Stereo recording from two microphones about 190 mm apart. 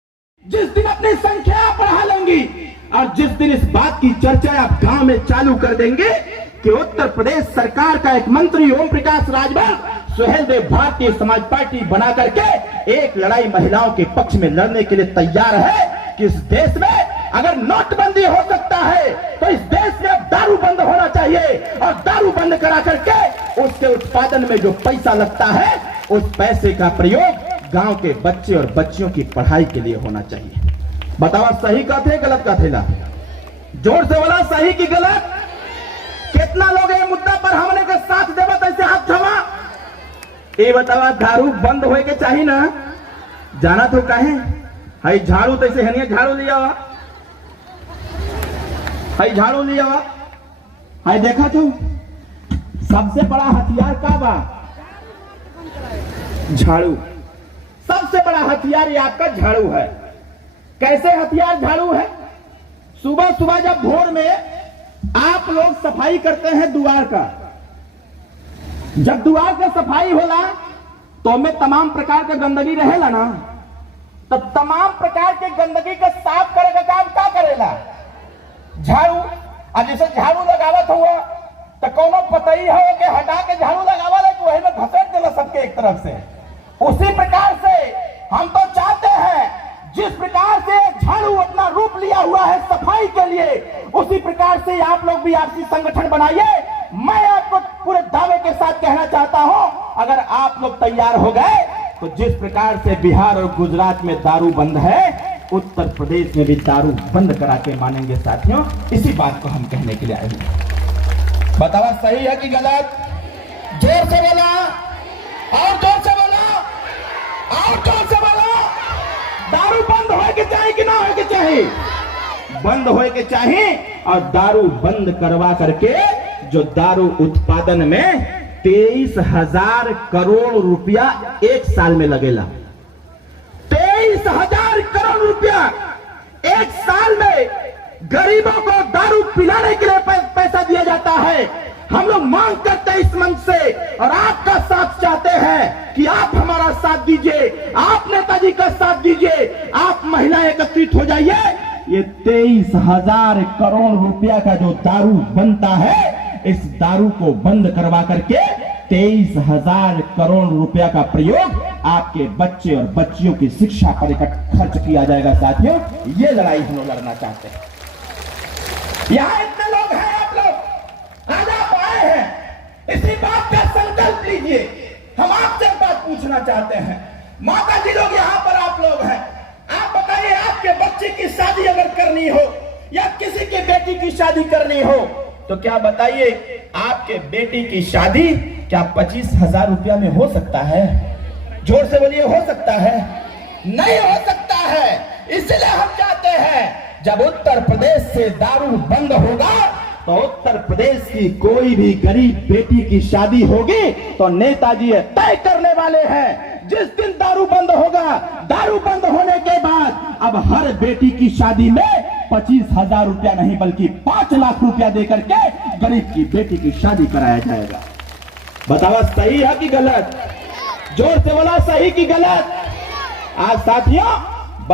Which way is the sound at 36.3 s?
20° right (ahead or behind).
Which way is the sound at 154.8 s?
40° right (ahead or behind).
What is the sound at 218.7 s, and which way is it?
A man's voice, 35° left (ahead or behind).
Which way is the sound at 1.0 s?
30° left (ahead or behind).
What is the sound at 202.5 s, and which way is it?
Speech, 50° left (ahead or behind).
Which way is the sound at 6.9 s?
10° right (ahead or behind).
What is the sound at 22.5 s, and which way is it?
Speech, 20° right (ahead or behind).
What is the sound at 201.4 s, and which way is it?
A man's voice, 45° left (ahead or behind).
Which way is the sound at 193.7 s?
60° right (ahead or behind).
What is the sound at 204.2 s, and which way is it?
A man's voice, 35° left (ahead or behind).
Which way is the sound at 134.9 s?
20° right (ahead or behind).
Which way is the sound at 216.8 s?
60° left (ahead or behind).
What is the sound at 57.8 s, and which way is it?
A man's voice, 20° right (ahead or behind).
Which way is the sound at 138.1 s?
15° right (ahead or behind).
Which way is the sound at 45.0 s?
15° right (ahead or behind).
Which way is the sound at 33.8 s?
20° right (ahead or behind).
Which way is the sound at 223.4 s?
40° left (ahead or behind).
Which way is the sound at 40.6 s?
15° right (ahead or behind).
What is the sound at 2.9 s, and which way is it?
Speech, 35° left (ahead or behind).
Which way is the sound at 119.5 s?
40° left (ahead or behind).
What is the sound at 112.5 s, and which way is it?
A man's voice, 65° right (ahead or behind).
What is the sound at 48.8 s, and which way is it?
A man's voice, 25° right (ahead or behind).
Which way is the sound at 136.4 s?
20° right (ahead or behind).